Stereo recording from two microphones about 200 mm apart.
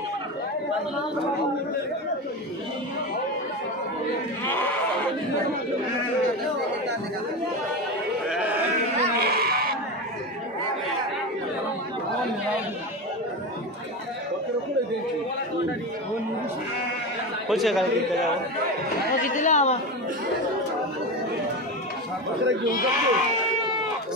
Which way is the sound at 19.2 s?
40° left (ahead or behind).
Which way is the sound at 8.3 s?
5° right (ahead or behind).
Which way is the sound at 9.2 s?
50° right (ahead or behind).